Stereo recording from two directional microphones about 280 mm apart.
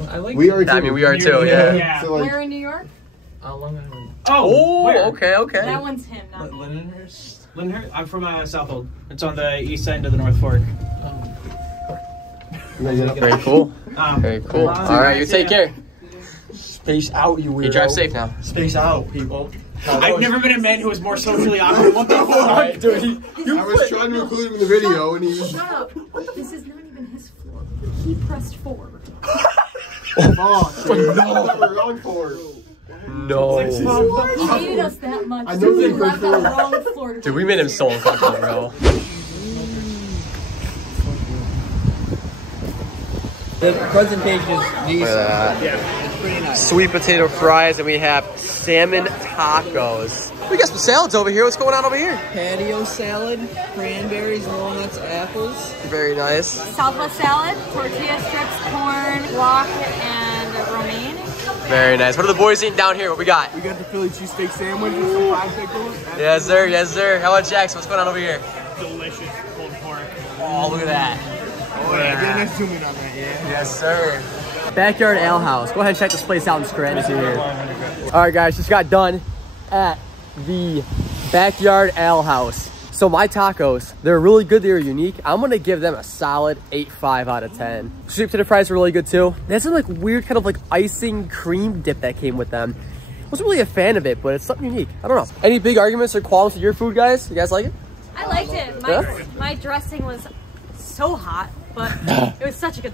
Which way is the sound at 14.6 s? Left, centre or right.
Centre.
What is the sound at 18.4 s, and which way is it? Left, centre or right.
A man's voice, right.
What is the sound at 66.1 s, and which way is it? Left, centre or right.
A man's voice, centre.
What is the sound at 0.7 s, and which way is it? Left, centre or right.
Speech, centre.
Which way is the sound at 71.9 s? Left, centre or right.
Right.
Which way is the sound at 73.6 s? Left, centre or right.
Centre.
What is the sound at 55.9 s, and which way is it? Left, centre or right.
Speech, centre.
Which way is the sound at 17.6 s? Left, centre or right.
Centre.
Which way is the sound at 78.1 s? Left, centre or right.
Centre.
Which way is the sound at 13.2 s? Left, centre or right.
Centre.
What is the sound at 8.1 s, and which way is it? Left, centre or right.
A man's voice, right.